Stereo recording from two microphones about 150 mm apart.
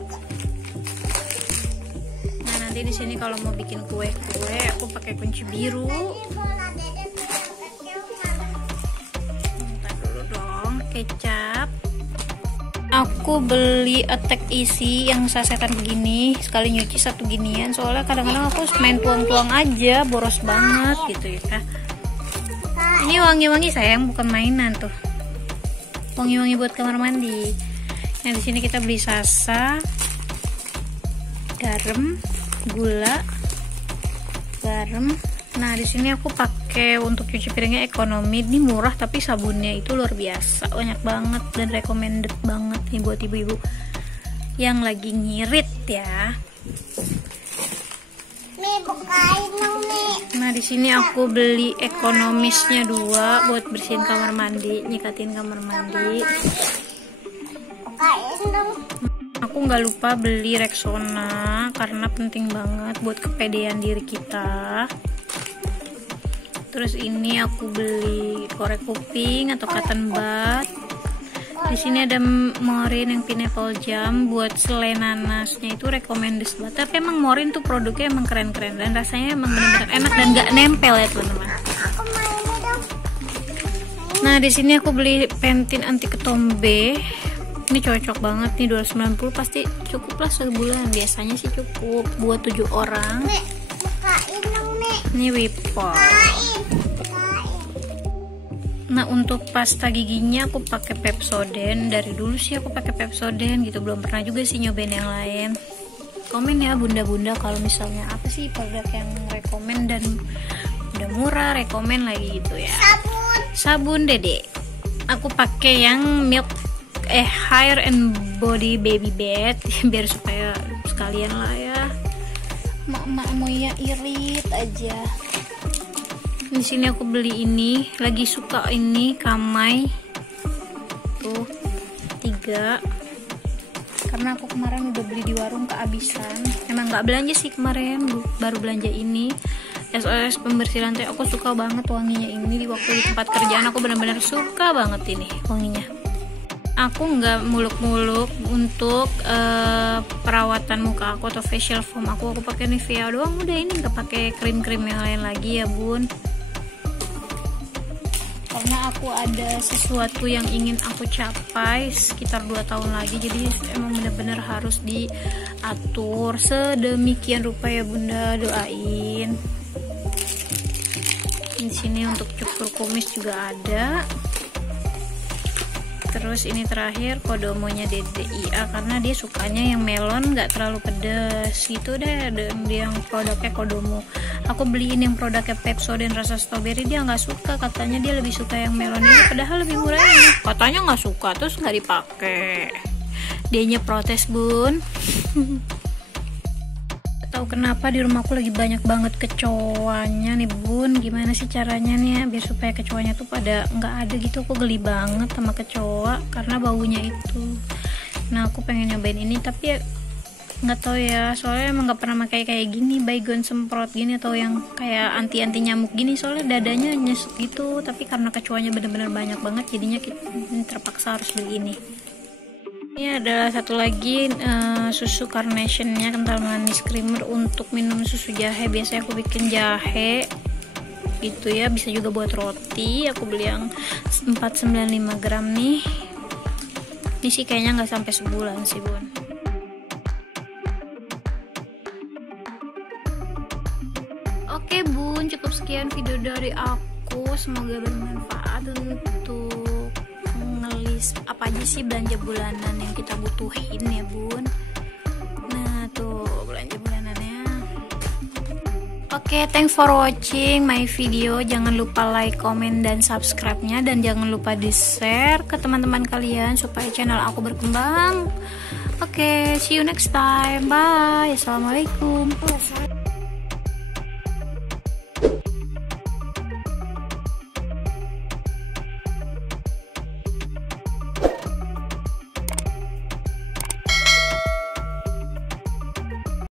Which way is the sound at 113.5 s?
Centre (ahead or behind).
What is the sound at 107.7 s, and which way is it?
A woman's voice, 10° right (ahead or behind).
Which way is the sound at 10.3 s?
Centre (ahead or behind).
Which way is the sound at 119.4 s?
10° left (ahead or behind).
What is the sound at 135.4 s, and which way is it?
Speech, 5° right (ahead or behind).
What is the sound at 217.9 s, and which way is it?
Speech, 25° left (ahead or behind).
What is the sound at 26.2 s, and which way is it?
Speech, centre (ahead or behind).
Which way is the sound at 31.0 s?
Centre (ahead or behind).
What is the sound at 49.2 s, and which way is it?
Child singing, 30° right (ahead or behind).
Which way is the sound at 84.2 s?
5° right (ahead or behind).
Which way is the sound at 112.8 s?
90° right.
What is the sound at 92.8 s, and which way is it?
Speech, centre (ahead or behind).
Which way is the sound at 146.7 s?
Centre (ahead or behind).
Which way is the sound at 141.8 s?
25° right (ahead or behind).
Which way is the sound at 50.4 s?
30° right (ahead or behind).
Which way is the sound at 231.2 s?
Centre (ahead or behind).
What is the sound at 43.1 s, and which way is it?
Speech, 20° left (ahead or behind).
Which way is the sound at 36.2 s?
Centre (ahead or behind).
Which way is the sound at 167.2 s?
5° right (ahead or behind).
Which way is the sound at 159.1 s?
20° right (ahead or behind).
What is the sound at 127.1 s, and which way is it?
Speech, centre (ahead or behind).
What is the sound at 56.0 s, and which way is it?
A child's voice, 90° right.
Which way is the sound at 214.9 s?
5° left (ahead or behind).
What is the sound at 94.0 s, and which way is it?
Music, 85° right.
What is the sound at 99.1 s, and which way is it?
A woman's voice, 10° right (ahead or behind).